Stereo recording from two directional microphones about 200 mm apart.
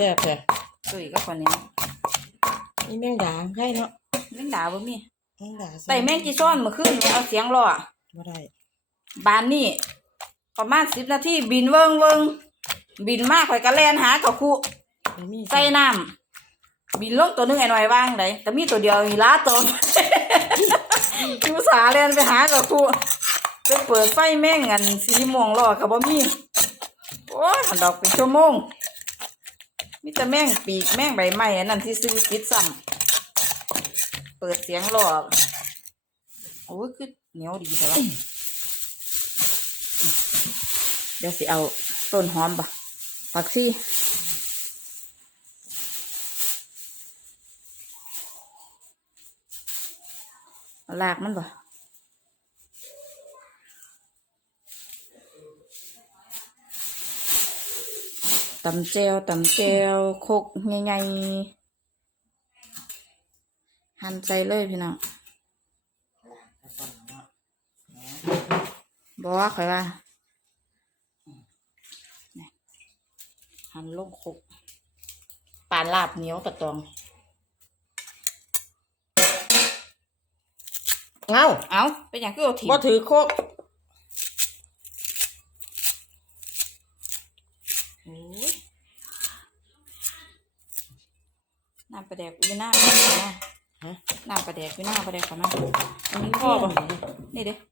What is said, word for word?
แซ่บแท้ตุยก็คนนี้นี่แมงดาใช่เนาะแมงดาบ่มีแมงดาใส่แมงจีซ้อนเมื่อคืนนี่เอาเสียงรอบ่ได้บานนี่ประมาณสิบนาทีบินเวิงเวิงบินมากข่อยก็แล่นหาเขาคู่ใส่น้ำบินลงตัวนึงไอ้หน่อยว่างไหนแต่มีตัวเดียวอีล้าตัวอุตส่าห์แล่นไปหาเขาคู่ไปเปิดไฟแม่งอันสีม่วงรอกับบ่มีโอ้ยหันดอกเป็นชั่วโมงมีแต่แม่งปีกแม่งใบไม้อันนั้นที่ซื้อปิดซ้ำเปิดเสียงรอโอ้ยคือเหนียวดีใช่ไหมเดี๋ยวสิเอาต้นหอมปะผักชีลากมันปะตำแจวตำแจวโคกง่ายๆหั่นใส่เลยพี่น้องบอกว่าข่อยว่าหั่นลงโคกปานลาบเหนียวตะตองเอาเอาเป็นอย่างก็เอาถิ่นบ่ถือโคกน้ำปลาแดกอยู่หน้าฮะน้ำปลาแดกอยู่หน้าปลาแดกก่อนนะอันนี้พ่อป่ะนี่เด้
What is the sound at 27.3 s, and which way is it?
Dishes, 10° right (ahead or behind).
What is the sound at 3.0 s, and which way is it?
Speech, 45° left (ahead or behind).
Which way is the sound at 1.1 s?
10° right (ahead or behind).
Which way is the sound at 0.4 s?
15° right (ahead or behind).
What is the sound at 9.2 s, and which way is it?
Speech, 10° right (ahead or behind).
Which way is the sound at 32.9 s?
20° right (ahead or behind).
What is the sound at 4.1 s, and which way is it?
Speech, 5° right (ahead or behind).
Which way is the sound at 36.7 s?
10° right (ahead or behind).